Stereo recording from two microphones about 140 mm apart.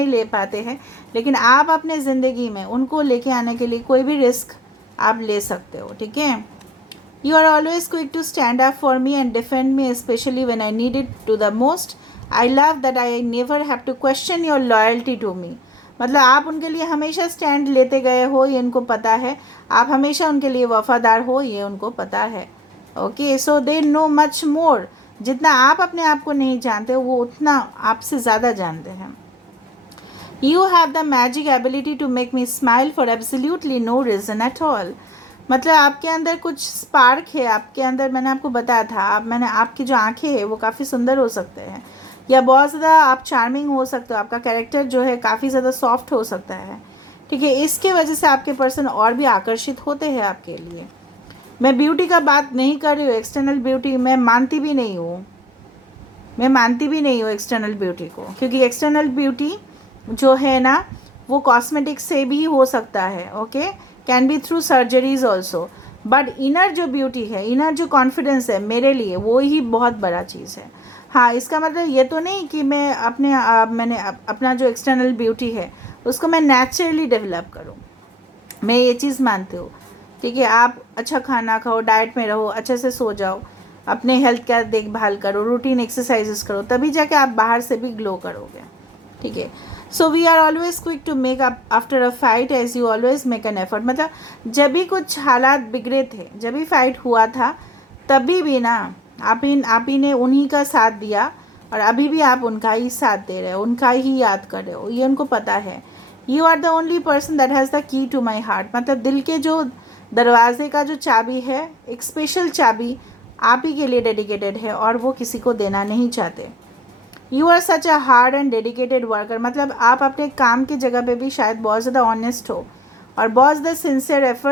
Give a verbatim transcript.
ले पाते हैं, लेकिन आप अपने ज़िंदगी में उनको लेके आने के लिए कोई भी रिस्क आप ले सकते हो, ठीक है। You are always quick to stand up for me and defend me specially when I need it to the most. I love that I never have to question your loyalty to me. मतलब आप उनके लिए हमेशा stand लेते गए हो, ये उनको पता है। आप हमेशा उनके लिए वफादार हो, ये उनको पता है। Okay, so they know much more. जितना आप अपने आप को नहीं जानते वो उतना आपसे ज़्यादा जानते हैं। You have the magic ability to make me smile for absolutely no reason at all. मतलब आपके अंदर कुछ स्पार्क है, आपके अंदर, मैंने आपको बताया था, आप मैंने आपकी जो आंखें हैं वो काफ़ी सुंदर हो सकते हैं, या बहुत ज़्यादा आप चार्मिंग हो सकते हो, आपका कैरेक्टर जो है काफ़ी ज़्यादा सॉफ्ट हो सकता है, ठीक है। इसके वजह से आपके पर्सन और भी आकर्षित होते हैं आपके लिए। मैं ब्यूटी का बात नहीं कर रही हूँ, एक्सटर्नल ब्यूटी मैं मानती भी नहीं हूँ, मैं मानती भी नहीं हूँ एक्सटर्नल ब्यूटी को, क्योंकि एक्सटर्नल ब्यूटी जो है ना वो कॉस्मेटिक से भी हो सकता है, okay, can be through surgeries also, but inner जो ब्यूटी है, इनर जो कॉन्फिडेंस है, मेरे लिए वो ही बहुत बड़ा चीज़ है। हाँ, इसका मतलब ये तो नहीं कि मैं अपने आ, मैंने अपना जो एक्सटर्नल ब्यूटी है उसको मैं नेचुरली डेवलप करूँ, मैं ये चीज़ मानती हूँ, ठीक है। आप अच्छा खाना खाओ, डाइट में रहो, अच्छे से सो जाओ, अपने हेल्थ का देखभाल करो, रूटीन एक्सरसाइजेस करो, तभी जाके आप बाहर से भी ग्लो करोगे, ठीक है। So we are always quick to make up after a fight as you always make an effort. मतलब जब भी कुछ हालात बिगड़े थे, जब भी फाइट हुआ था, तभी भी ना आप ही आप ही ने उन्हीं का साथ दिया, और अभी भी आप उनका ही साथ दे रहे हो, उनका ही याद कर रहे हो, ये उनको पता है। You are the only person that has the key to my heart. मतलब दिल के जो दरवाजे का जो चाबी है, एक स्पेशल चाबी आप ही के लिए डेडिकेटेड है, और वो किसी को देना नहीं चाहते। You are such a hard and dedicated worker. मतलब आप अपने काम की जगह पे भी शायद बहुत ज़्यादा ऑनेस्ट हो और बहुत ज़्यादा सिंसियर एफर्ट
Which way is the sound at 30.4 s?
30° left (ahead or behind).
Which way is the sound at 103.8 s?
25° left (ahead or behind).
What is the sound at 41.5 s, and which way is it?
A woman's voice, 25° left (ahead or behind).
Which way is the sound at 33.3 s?
25° left (ahead or behind).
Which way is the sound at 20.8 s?
25° left (ahead or behind).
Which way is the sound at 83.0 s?
20° left (ahead or behind).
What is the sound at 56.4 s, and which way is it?
A woman's voice, 20° left (ahead or behind).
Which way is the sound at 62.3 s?
25° left (ahead or behind).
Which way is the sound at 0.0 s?
25° left (ahead or behind).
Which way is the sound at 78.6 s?
20° left (ahead or behind).